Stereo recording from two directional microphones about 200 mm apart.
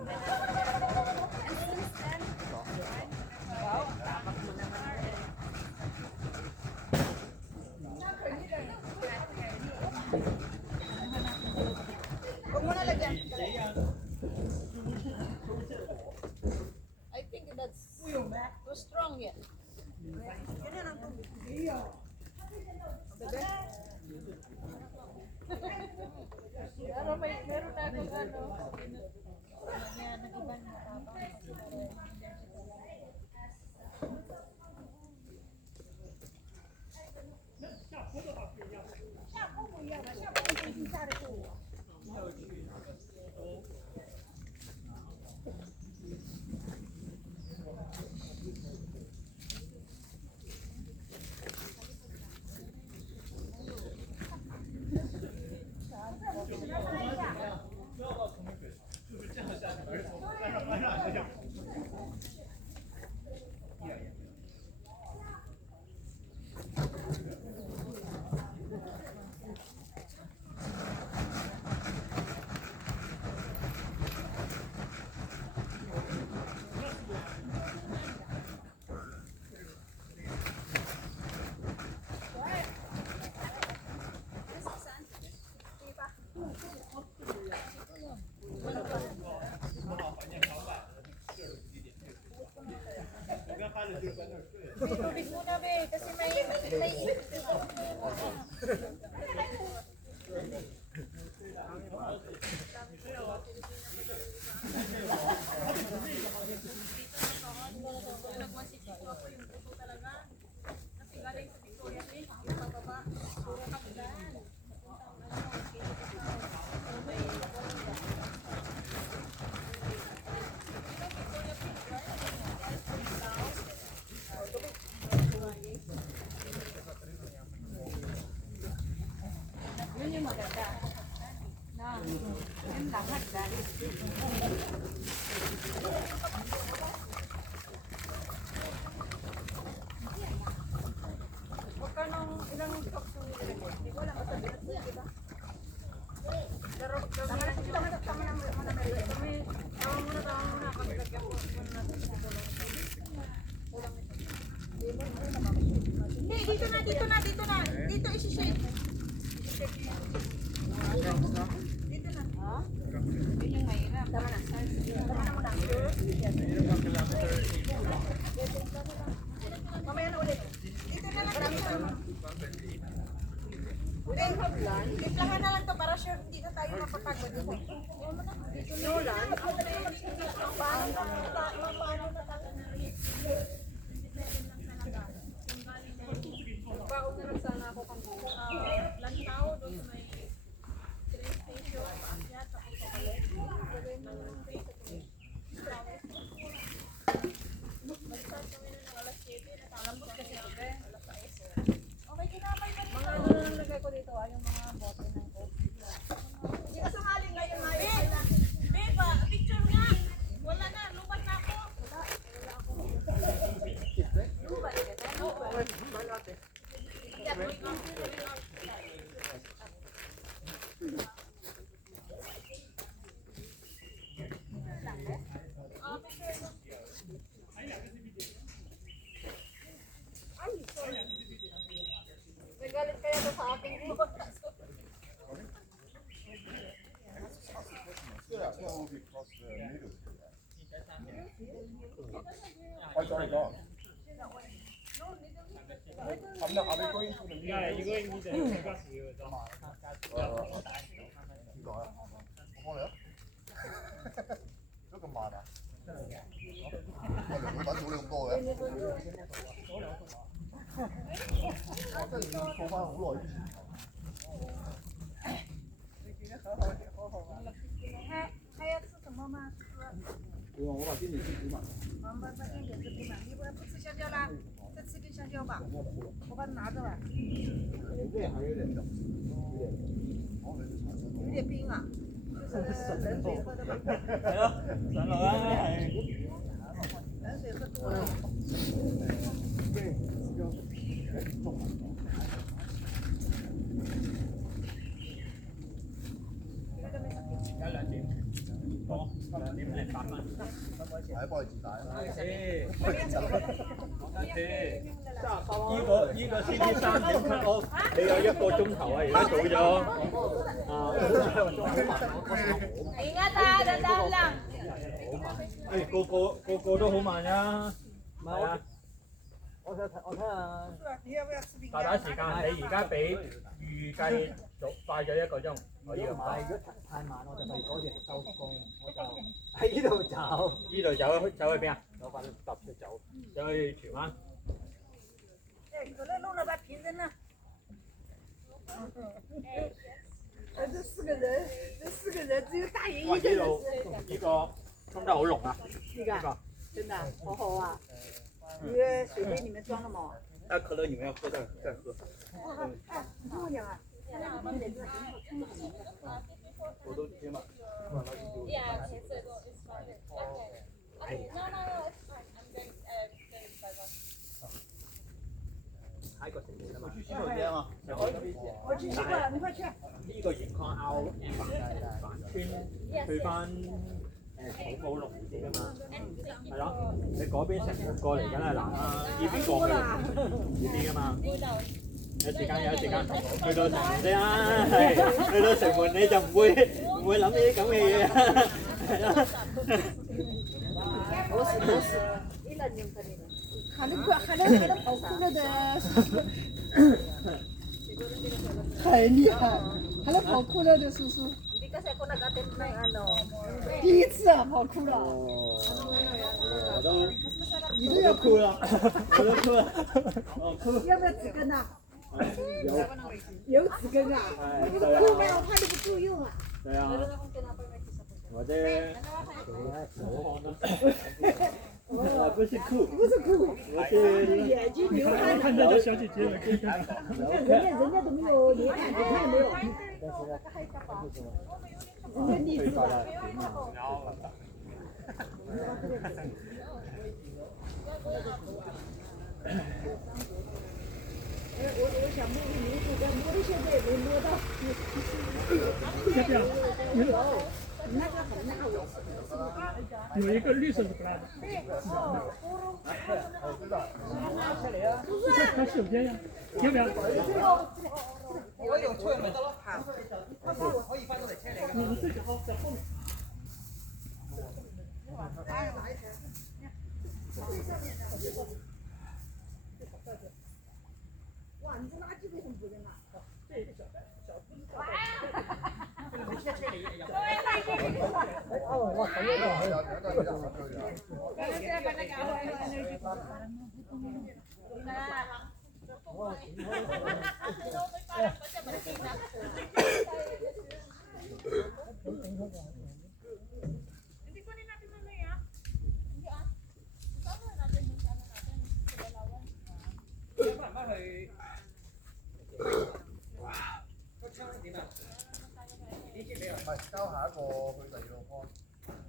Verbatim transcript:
Huwag mo na lagyan. I think that's too strong yet. Ganyan ang tubig. Bebe? Pero may meron na akong ano. Nag-ibang matabang. Tubig muna, be, kasi may may maganda. Na, yun lahat dahil. Huwag ka nung ilang talks yung nilagay. Hindi ko lang masabihin at siya, diba? Pero, tama na, tama na, tama na muna na rin. Kami, tama muna, tama muna. Kami lagyan po muna natin sa tulong. Kulang ito. Hindi, dito na, dito na, dito na. Dito isi-shade. Dito na. Ha? Yun yung mahirap. Tama na. Tama na muna. Mamaya na ulit. Dito na lang. Ulit. Tiplahan na lang ito para sure hindi na tayo mapapagod. No lang. Paano na tayo? Baon na lang sana ako kang buo. Lantaw doon sa may train station. Paakyat ako sa kalit. Gawin mo ng train sa kalit. Balisan kami na ng alas seven. Natalambot kasi ito eh. Alas sais. Okay, kinapay pa dito. Mga ano lang lagay ko dito. Yung mga bote ng coke. Hindi ka sumaling ngayon. Beba, picture nga. Wala na. Lubat na ako. Wala. Wala ako. Lubat ka. Lubat. Malate. Nagalit kaya ito sa akin. Oh, sorry, go. I'm not, are we going to the middle? Yeah, you're going to the middle. Uh, 이거요? 뭐예요? Rất là mệt à? Có lượng bánh số lượng tôi á. Có lượng số bao hổng rồi.还还要吃什么吗？不用，我把电解质补满。我们把把电解质补满，你不不吃香蕉啦？再吃点香蕉吧。我把它拿着吧。胃还有点有点有点冰啊，就是冷水喝的吧。哎呦，咱老安，冷水喝多了。对，这重了。一兩點多，兩點零八蚊。睇幫佢自帶啦。講得先。依個依個先至三點七咯，你有一個鐘頭啊，而家早咗。啊。而家睇下得啦。誒，個個個個都好慢呀。係啊。我想睇，我睇下。大打時間，你而家比預計早快咗一個鐘。我呢個買，如果太慢我就咪嗰日收工，我就喺呢度走。呢度走走去邊啊？走翻搭車走，走去荃灣。誒，可樂弄了把瓶扔了。哎，這四個人，這四個人只有大爺一個人。呢個沖得好濃啊！呢個真的好好啊！你的水杯裡面裝了嗎？那可樂你們要喝再再喝。哎，你跟我講啊。我都贴嘛。Yeah, okay, so it's fine. Okay. Okay. No, no, no, it's fine. I'm going, uh, going further. 下一個食完啦嘛。去洗手間啊。我去洗過了，你快去。呢個鹽礦凹誒環村去翻誒土母龍啲㗎嘛。係咯，你嗰邊成日過嚟梗係難啦，呢邊過去呢邊㗎嘛。有時間有時間，去到城門先啦，係去到城門你就唔會唔會諗呢啲咁嘅嘢啊，係啦。我是我是一兩年份的，還能過還能還能跑酷了的，太厲害，還能跑酷了的叔叔。第一次啊，跑酷了。我都你都要哭了，我都哭了，我哭。要不要紙巾啊？有有紙巾啊？你不是哭嗎？我怕你不夠用啊。對啊。我這我不是哭，不是哭，我是眼睛流汗。看到小姐姐了，可以看。人家人家都沒有流汗，你看沒有？人家逆子的。我我想摸个名字，但摸的现在也没摸到。这样，你那个很大我。有一个绿色的不辣的。不是，它是有边呀，要不要？我用吹咪得咯。可以翻到嚟車嚟㗎。你自己好，在後面。哎，哪一台？哇，你这垃圾为什么不扔啊？这个小袋，小不是小袋。这个没切切里也。哦，我还有个，还有个，还有个。唔係交下一個去第二個 point。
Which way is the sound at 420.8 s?
50° right (ahead or behind).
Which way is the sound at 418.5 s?
55° right (ahead or behind).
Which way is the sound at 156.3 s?
15° left (ahead or behind).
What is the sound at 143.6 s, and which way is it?
Boat, 15° left (ahead or behind).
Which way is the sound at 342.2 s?
10° right (ahead or behind).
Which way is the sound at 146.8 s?
15° left (ahead or behind).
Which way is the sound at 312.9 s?
5° right (ahead or behind).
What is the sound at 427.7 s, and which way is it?
Speech, 20° right (ahead or behind).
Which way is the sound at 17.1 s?
25° left (ahead or behind).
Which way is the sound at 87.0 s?
30° right (ahead or behind).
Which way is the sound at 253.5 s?
15° right (ahead or behind).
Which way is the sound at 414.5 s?
50° right (ahead or behind).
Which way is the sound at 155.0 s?
Centre (ahead or behind).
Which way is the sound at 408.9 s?
55° right (ahead or behind).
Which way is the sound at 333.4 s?
15° left (ahead or behind).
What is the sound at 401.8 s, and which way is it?
Speech, centre (ahead or behind).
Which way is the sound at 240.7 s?
30° right (ahead or behind).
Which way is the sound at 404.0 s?
35° right (ahead or behind).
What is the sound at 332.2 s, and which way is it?
Speech, 5° left (ahead or behind).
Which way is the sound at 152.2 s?
Centre (ahead or behind).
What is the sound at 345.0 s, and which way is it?
Speech, centre (ahead or behind).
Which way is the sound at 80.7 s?
50° left (ahead or behind).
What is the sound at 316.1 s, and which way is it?
Speech, 15° left (ahead or behind).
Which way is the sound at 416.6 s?
55° right (ahead or behind).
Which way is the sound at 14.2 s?
50° right (ahead or behind).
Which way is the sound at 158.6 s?
Centre (ahead or behind).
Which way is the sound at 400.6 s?
30° right (ahead or behind).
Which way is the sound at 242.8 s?
30° right (ahead or behind).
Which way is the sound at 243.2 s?
30° right (ahead or behind).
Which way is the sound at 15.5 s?
35° right (ahead or behind).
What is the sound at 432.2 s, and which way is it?
Speech, 50° right (ahead or behind).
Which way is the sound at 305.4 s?
25° right (ahead or behind).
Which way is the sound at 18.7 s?
25° left (ahead or behind).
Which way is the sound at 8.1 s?
35° right (ahead or behind).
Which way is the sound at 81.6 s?
15° left (ahead or behind).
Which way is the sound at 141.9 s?
15° left (ahead or behind).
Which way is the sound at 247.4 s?
Centre (ahead or behind).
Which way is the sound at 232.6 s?
5° left (ahead or behind).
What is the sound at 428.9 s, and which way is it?
Speech, 20° right (ahead or behind).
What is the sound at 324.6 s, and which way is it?
Speech, 15° left (ahead or behind).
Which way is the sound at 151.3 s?
Centre (ahead or behind).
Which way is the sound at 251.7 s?
15° right (ahead or behind).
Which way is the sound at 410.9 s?
55° right (ahead or behind).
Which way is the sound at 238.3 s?
25° right (ahead or behind).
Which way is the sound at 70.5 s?
15° left (ahead or behind).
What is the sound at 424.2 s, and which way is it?
Speech, 55° right (ahead or behind).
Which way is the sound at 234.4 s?
15° left (ahead or behind).